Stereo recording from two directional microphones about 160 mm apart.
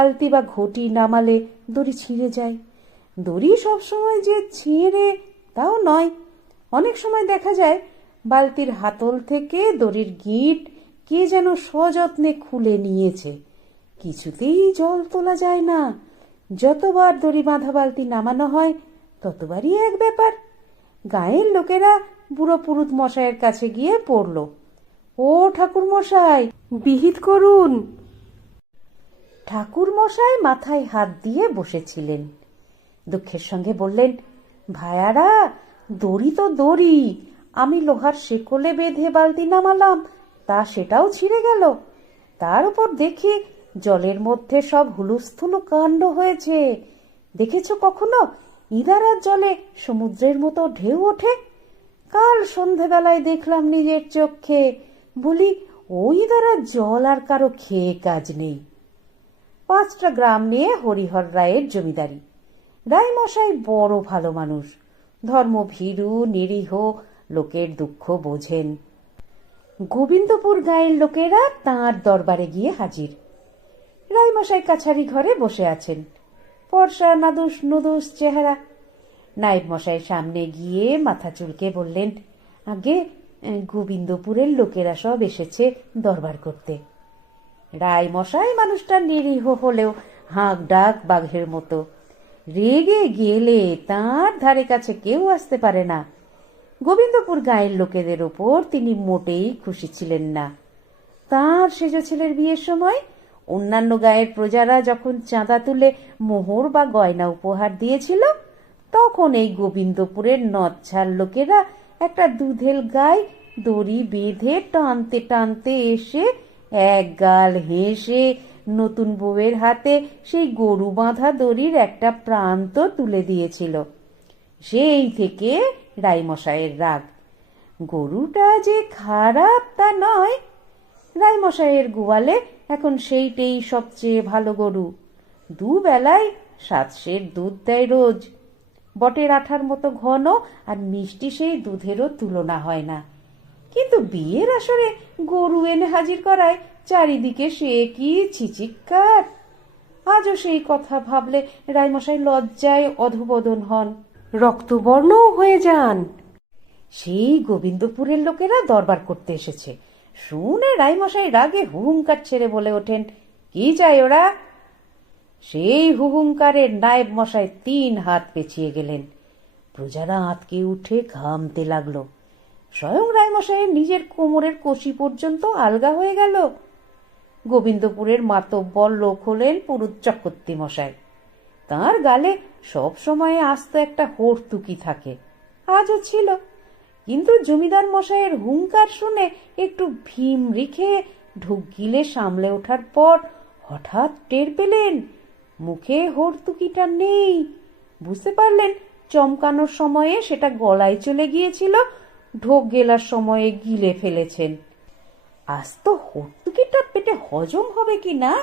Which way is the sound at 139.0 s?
25° right (ahead or behind).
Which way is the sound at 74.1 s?
25° right (ahead or behind).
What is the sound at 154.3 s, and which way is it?
A woman's voice, centre (ahead or behind).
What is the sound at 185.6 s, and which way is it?
A woman's voice, 30° right (ahead or behind).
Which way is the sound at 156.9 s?
25° right (ahead or behind).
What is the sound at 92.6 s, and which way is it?
Speech, 20° right (ahead or behind).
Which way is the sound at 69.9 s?
25° right (ahead or behind).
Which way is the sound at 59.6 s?
25° right (ahead or behind).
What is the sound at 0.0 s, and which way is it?
A woman's voice, 20° right (ahead or behind).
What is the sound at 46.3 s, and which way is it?
Speech, 20° right (ahead or behind).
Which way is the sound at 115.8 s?
25° right (ahead or behind).